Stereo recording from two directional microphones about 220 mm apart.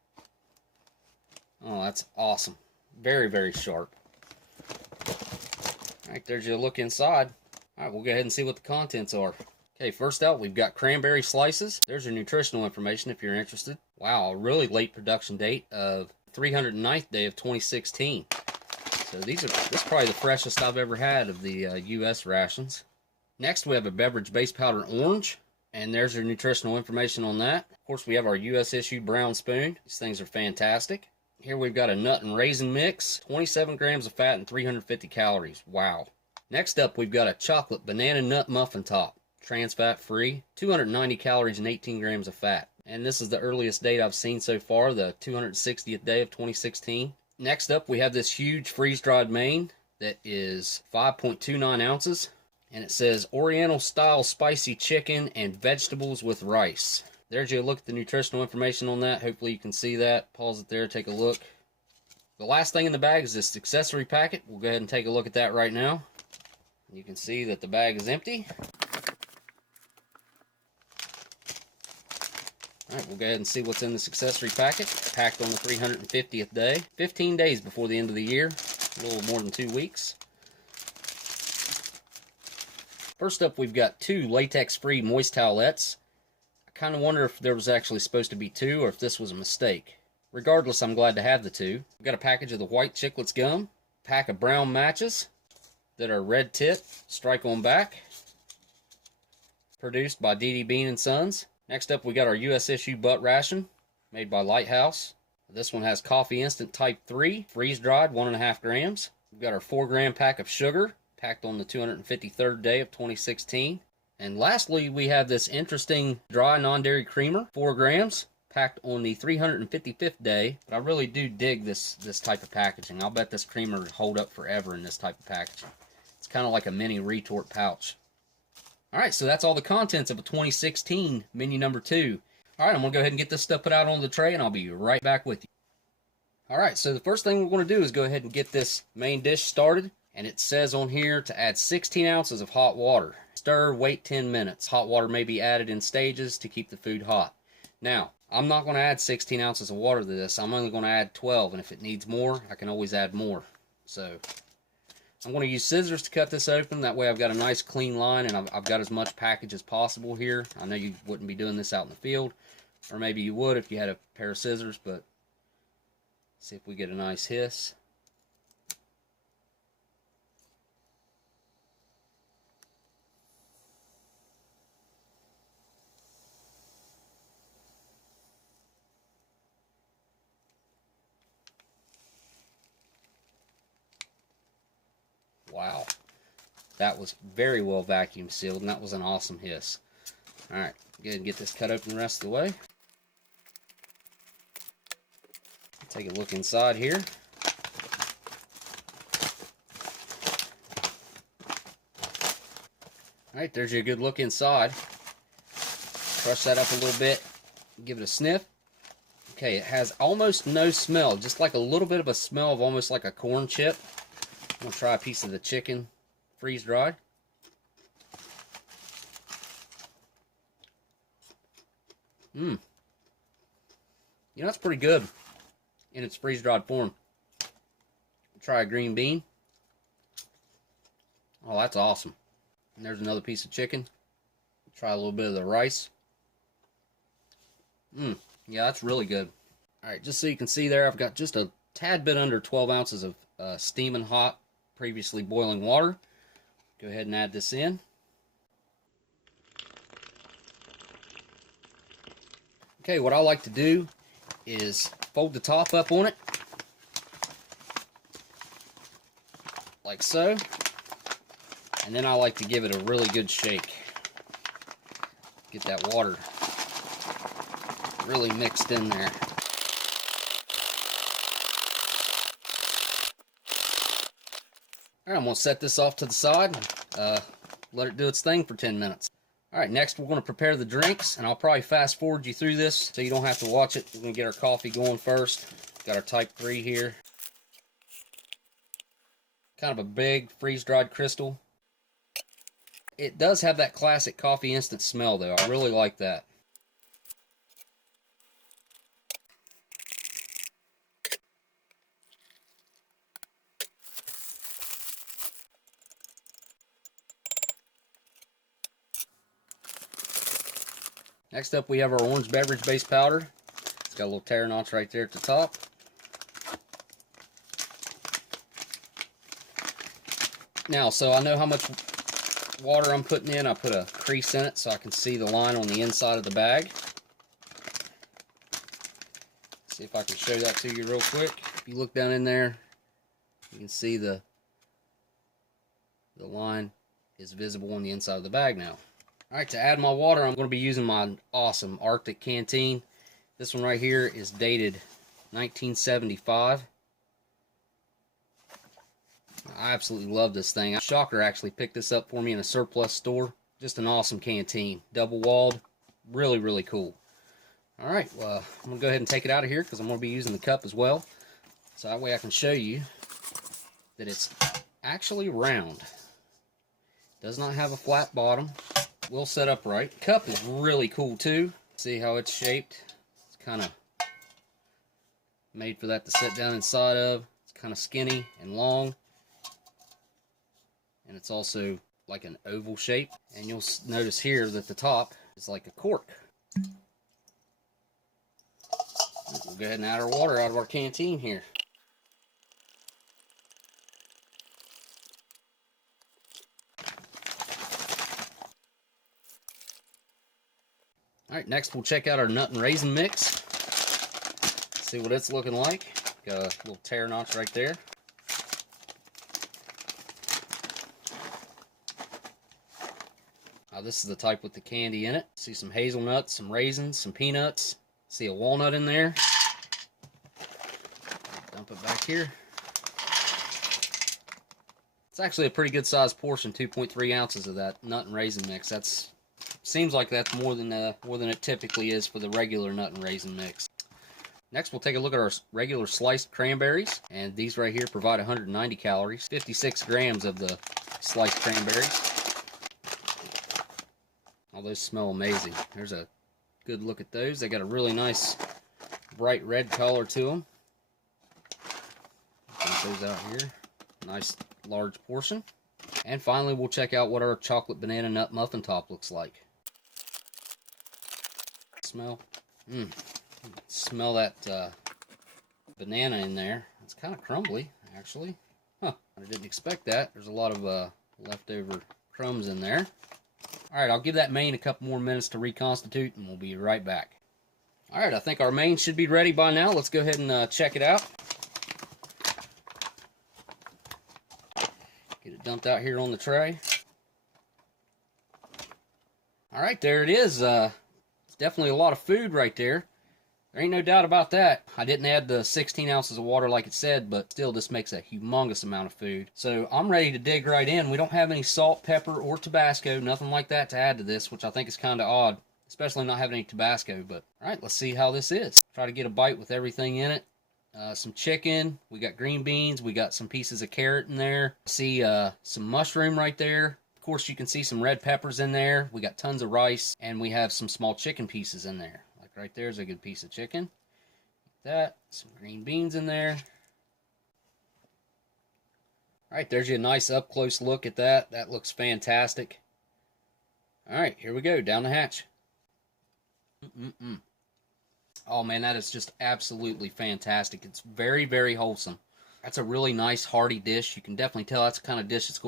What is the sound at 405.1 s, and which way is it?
Speech, 45° left (ahead or behind).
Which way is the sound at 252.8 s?
40° left (ahead or behind).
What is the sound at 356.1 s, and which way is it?
Speech, 45° left (ahead or behind).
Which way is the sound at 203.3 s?
45° left (ahead or behind).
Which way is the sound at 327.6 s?
10° left (ahead or behind).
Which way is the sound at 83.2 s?
45° left (ahead or behind).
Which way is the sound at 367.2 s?
45° left (ahead or behind).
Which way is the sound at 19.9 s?
45° left (ahead or behind).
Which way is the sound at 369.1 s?
45° left (ahead or behind).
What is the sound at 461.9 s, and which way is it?
Speech, 40° left (ahead or behind).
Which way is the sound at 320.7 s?
45° left (ahead or behind).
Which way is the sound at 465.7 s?
45° left (ahead or behind).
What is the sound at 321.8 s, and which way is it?
Crumpling, 10° left (ahead or behind).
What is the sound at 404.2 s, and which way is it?
Crumpling, 15° left (ahead or behind).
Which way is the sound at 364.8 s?
45° left (ahead or behind).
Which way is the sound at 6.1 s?
40° left (ahead or behind).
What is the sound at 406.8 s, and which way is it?
Speech, 45° left (ahead or behind).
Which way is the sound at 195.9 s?
40° left (ahead or behind).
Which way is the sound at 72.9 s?
45° left (ahead or behind).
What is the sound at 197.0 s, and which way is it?
Crumpling, 20° left (ahead or behind).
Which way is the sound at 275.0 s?
45° left (ahead or behind).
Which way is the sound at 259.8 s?
45° left (ahead or behind).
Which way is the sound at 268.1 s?
45° left (ahead or behind).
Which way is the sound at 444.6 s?
45° left (ahead or behind).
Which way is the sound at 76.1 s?
45° left (ahead or behind).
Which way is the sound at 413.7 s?
45° left (ahead or behind).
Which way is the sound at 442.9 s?
35° left (ahead or behind).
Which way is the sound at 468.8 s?
45° left (ahead or behind).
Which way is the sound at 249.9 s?
5° left (ahead or behind).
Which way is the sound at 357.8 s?
45° left (ahead or behind).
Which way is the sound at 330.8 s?
45° left (ahead or behind).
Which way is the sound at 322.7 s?
45° left (ahead or behind).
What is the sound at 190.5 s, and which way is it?
Speech, 45° left (ahead or behind).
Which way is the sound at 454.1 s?
45° left (ahead or behind).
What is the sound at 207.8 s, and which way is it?
Speech, 45° left (ahead or behind).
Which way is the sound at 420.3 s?
30° left (ahead or behind).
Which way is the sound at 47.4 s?
45° left (ahead or behind).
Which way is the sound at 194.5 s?
Centre (ahead or behind).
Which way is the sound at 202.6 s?
20° left (ahead or behind).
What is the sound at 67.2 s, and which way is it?
Speech, 40° left (ahead or behind).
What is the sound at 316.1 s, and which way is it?
Crumpling, 15° left (ahead or behind).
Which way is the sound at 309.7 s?
10° left (ahead or behind).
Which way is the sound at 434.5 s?
45° left (ahead or behind).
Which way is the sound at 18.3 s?
10° left (ahead or behind).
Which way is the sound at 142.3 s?
45° left (ahead or behind).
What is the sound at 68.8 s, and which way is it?
Typing, 5° left (ahead or behind).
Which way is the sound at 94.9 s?
45° left (ahead or behind).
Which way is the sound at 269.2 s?
Centre (ahead or behind).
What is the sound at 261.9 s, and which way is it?
Speech, 45° left (ahead or behind).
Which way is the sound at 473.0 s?
35° left (ahead or behind).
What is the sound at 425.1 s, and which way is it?
Speech, 45° left (ahead or behind).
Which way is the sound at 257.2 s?
10° left (ahead or behind).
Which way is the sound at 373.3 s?
40° left (ahead or behind).